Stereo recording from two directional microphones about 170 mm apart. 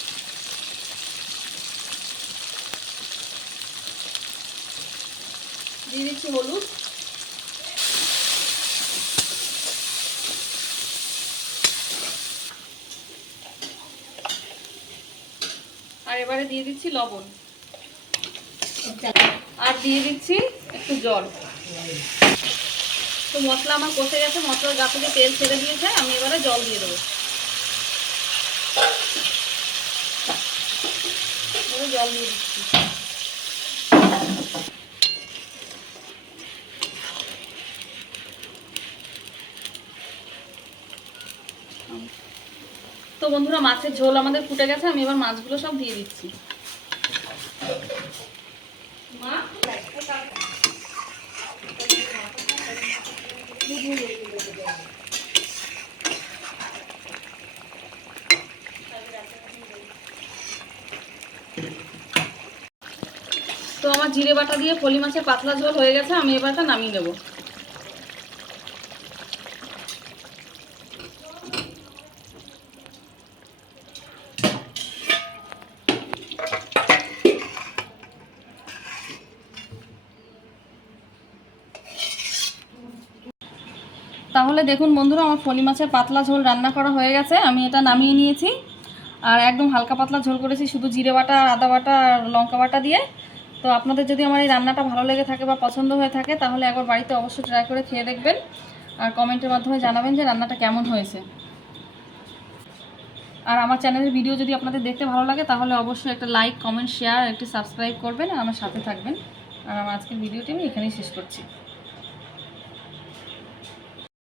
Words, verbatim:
দিয়ে দিচ্ছি হলুদ, আর এবারে দিয়ে দিচ্ছি লবণ, আর দিয়ে দিচ্ছি একটু জল। তো মশলা আমার কষে গেছে, মশলার গা থেকে তেল ছেড়ে দিয়েছে, আমি এবারে জল দিয়ে দেবো। জল দিয়ে দিচ্ছি। তো বন্ধুরা মাছের ঝোল আমাদের ফুটে গেছে, আমি এবার মাছগুলো সব দিয়ে দিচ্ছি। তো আমার জিরে বাটা দিয়ে ফলি মাছের পাতলা ঝোল হয়ে গেছে, আমি এবারটা নামিয়ে নেব। তাহলে দেখুন বন্ধুরা আমার ফলি মাছের পাতলা ঝোল রান্না করা হয়ে গেছে, আমি এটা নামিয়ে নিয়েছি। আর একদম হালকা পাতলা ঝোল করেছি শুধু জিরে বাটা, আদা বাটা আর লঙ্কা বাটা দিয়ে। তো আপনাদের যদি আমার এই রান্নাটা ভালো লেগে থাকে বা পছন্দ হয়ে থাকে তাহলে একবার বাড়িতে অবশ্যই ট্রাই করে খেয়ে দেখবেন, আর কমেন্টের মাধ্যমে জানাবেন যে রান্নাটা কেমন হয়েছে। আর আমার চ্যানেলের ভিডিও যদি আপনাদের দেখতে ভালো লাগে তাহলে অবশ্যই একটা লাইক, কমেন্ট, শেয়ার, একটি সাবস্ক্রাইব করবেন আর আমার সাথে থাকবেন। আর আমার আজকের ভিডিওটি আমি এখানেই শেষ করছি।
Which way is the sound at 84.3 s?
20° left (ahead or behind).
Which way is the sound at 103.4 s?
10° left (ahead or behind).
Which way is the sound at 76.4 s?
20° left (ahead or behind).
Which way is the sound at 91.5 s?
10° left (ahead or behind).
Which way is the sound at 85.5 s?
15° left (ahead or behind).